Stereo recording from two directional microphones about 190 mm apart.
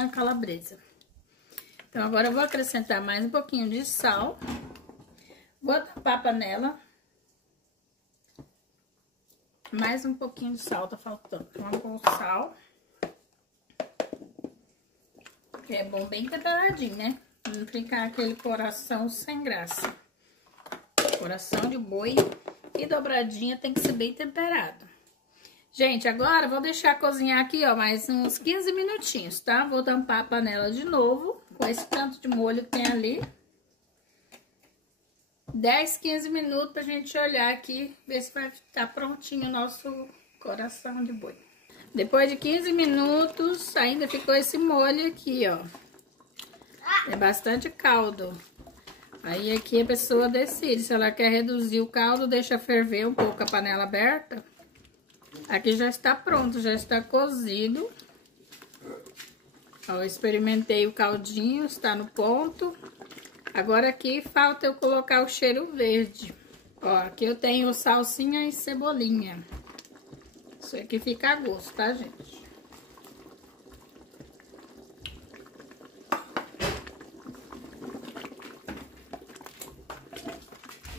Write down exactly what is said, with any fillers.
a calabresa. Então, agora eu vou acrescentar mais um pouquinho de sal. Vou tapar a panela. Mais um pouquinho de sal tá faltando. Então, vamos com o sal. Que é bom bem temperadinho, né? Não ficar aquele coração sem graça. Coração de boi e dobradinha tem que ser bem temperado. Gente, agora vou deixar cozinhar aqui, ó, mais uns quinze minutinhos, tá? Vou tampar a panela de novo, com esse tanto de molho que tem ali. dez, quinze minutos pra gente olhar aqui, ver se vai estar prontinho o nosso coração de boi. Depois de quinze minutos, ainda ficou esse molho aqui, ó. Tem bastante caldo. Aí aqui a pessoa decide se ela quer reduzir o caldo, deixa ferver um pouco a panela aberta. Aqui já está pronto, já está cozido. Ó, eu experimentei o caldinho, está no ponto. Agora aqui falta eu colocar o cheiro verde. Ó, aqui eu tenho salsinha e cebolinha. Isso aqui fica a gosto, tá, gente?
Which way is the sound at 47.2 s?
55° left (ahead or behind).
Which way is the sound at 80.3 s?
10° left (ahead or behind).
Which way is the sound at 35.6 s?
60° left (ahead or behind).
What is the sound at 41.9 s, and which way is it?
Speech, 55° left (ahead or behind).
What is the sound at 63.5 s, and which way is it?
Speech, 60° left (ahead or behind).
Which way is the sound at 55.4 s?
60° left (ahead or behind).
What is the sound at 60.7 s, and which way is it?
Speech, 55° left (ahead or behind).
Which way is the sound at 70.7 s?
55° left (ahead or behind).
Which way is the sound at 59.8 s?
60° left (ahead or behind).